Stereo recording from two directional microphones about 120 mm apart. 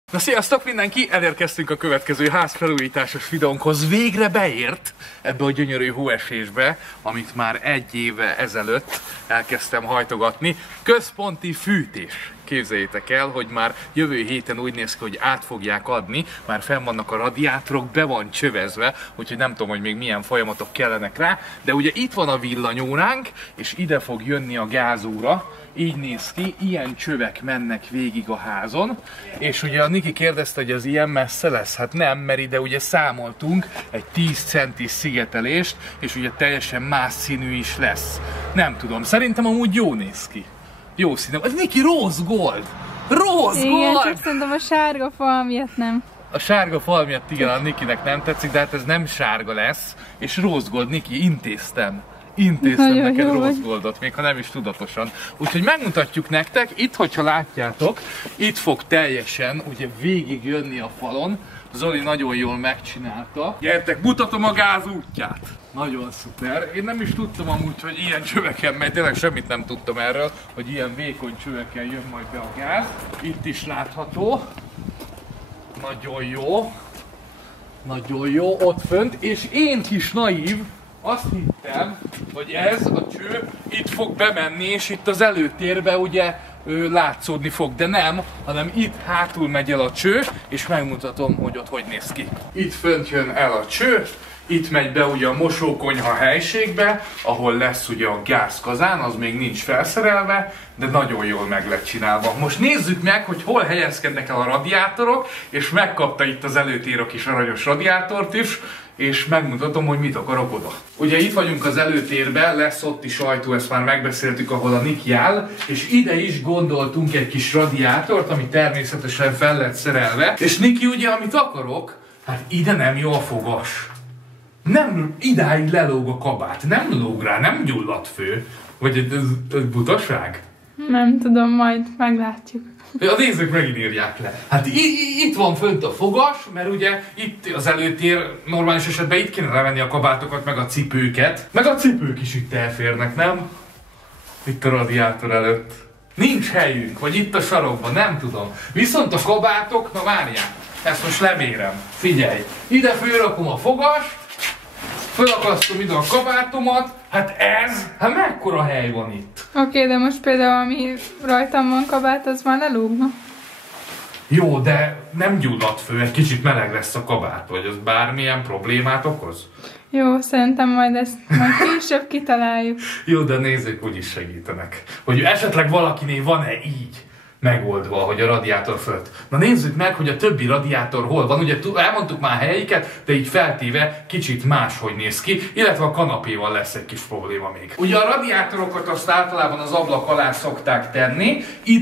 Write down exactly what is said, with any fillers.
Na sziasztok mindenki! Elérkeztünk a következő házfelújításos videónkhoz. Végre beért ebbe a gyönyörű hóesésbe, amit már egy éve ezelőtt elkezdtem hajtogatni. Központi fűtés. Képzeljétek el, hogy már jövő héten úgy néz ki, hogy át fogják adni, már fenn vannak a radiátorok, be van csövezve, úgyhogy nem tudom, hogy még milyen folyamatok kellenek rá, de ugye itt van a villanyóránk, és ide fog jönni a gázóra. Így néz ki, ilyen csövek mennek végig a házon, és ugye a Niki kérdezte, hogy az ilyen messze lesz. Hát nem, mert ide ugye számoltunk egy tíz centis szigetelést, és ugye teljesen más színű is lesz. Nem tudom, szerintem amúgy jó néz ki. Jó színű. Ez Niki rose gold! Rose igen, gold! Igen, csak szerintem a sárga fal miatt nem. A sárga fal miatt igen, a Nikinek nem tetszik, de hát ez nem sárga lesz, és rose gold, Niki, intéztem. Intéztem nagyon neked rose goldot, még ha nem is tudatosan. Úgyhogy megmutatjuk nektek, itt, hogyha látjátok, itt fog teljesen ugye végig jönni a falon. Zoli nagyon jól megcsinálta. Gyertek, mutatom a gáz útját! Nagyon szuper. Én nem is tudtam amúgy, hogy ilyen csöveken megy, tényleg semmit nem tudtam erről, hogy ilyen vékony csöveken jön majd be a gáz. Itt is látható. Nagyon jó. Nagyon jó, ott fönt. És én kis naív, azt hittem, hogy ez a cső itt fog bemenni, és itt az előtérbe ugye ő, látszódni fog, de nem, hanem itt hátul megy el a cső, és megmutatom, hogy ott hogy néz ki. Itt fönt jön el a cső, itt megy be ugye a mosókonyha helységbe, ahol lesz ugye a gázkazán, az még nincs felszerelve, de nagyon jól meg lett csinálva. Most nézzük meg, hogy hol helyezkednek el a radiátorok, és megkapta itt az előtérok is aranyos radiátort is, és megmutatom, hogy mit akarok oda. Ugye itt vagyunk az előtérben, lesz ott is ajtó, ezt már megbeszéltük, ahol a Niki áll, és ide is gondoltunk egy kis radiátort, ami természetesen fel lett szerelve. És Niki, ugye, amit akarok, hát ide nem jó a fogas. Nem, idáig lelóg a kabát, nem lóg rá, nem gyullad fő. Vagy ez, ez butaság? Nem tudom, majd meglátjuk. A nézők megint írják le. Hát itt van fönt a fogas, mert ugye itt az előtér, normális esetben itt kéne levenni a kabátokat, meg a cipőket. Meg a cipők is itt elférnek, nem? Itt a radiátor előtt. Nincs helyünk, vagy itt a sarokban, nem tudom. Viszont a kabátok, na várjál, ezt most lemérem. Figyelj, ide fölrakom a fogas, fölakasztom ide a kabátomat, hát ez, hát mekkora hely van itt? Oké, okay, de most például ami rajtam van kabát, az már lelógna. Jó, de nem gyullad fő, egy kicsit meleg lesz a kabát, vagy az bármilyen problémát okoz? Jó, szerintem majd ezt majd később kitaláljuk. Jó, de nézzük, úgyis segítenek. Hogy esetleg valakinél van-e így megoldva, hogy a radiátor fölött. Na nézzük meg, hogy a többi radiátor hol van. Ugye elmondtuk már helyiket, de így feltéve kicsit máshogy néz ki, illetve a kanapéval lesz egy kis probléma még. Ugye a radiátorokat azt általában az ablak alá szokták tenni.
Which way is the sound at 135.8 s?
5° right (ahead or behind).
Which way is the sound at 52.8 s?
10° left (ahead or behind).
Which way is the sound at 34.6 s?
5° right (ahead or behind).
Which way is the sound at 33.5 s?
Centre (ahead or behind).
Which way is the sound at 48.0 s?
5° right (ahead or behind).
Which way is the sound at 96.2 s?
5° right (ahead or behind).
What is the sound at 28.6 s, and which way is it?
Speech, 10° left (ahead or behind).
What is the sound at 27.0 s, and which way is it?
Speech, 5° right (ahead or behind).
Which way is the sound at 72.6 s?
15° right (ahead or behind).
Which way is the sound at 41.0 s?
25° right (ahead or behind).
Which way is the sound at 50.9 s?
15° right (ahead or behind).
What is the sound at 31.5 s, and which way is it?
Speech, 20° right (ahead or behind).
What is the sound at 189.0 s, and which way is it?
Speech, centre (ahead or behind).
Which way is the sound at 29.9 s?
20° right (ahead or behind).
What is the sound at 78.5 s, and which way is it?
Speech, 20° left (ahead or behind).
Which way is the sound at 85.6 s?
10° right (ahead or behind).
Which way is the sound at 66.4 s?
10° right (ahead or behind).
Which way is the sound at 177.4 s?
5° right (ahead or behind).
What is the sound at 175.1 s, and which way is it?
Speech, centre (ahead or behind).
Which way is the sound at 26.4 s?
10° left (ahead or behind).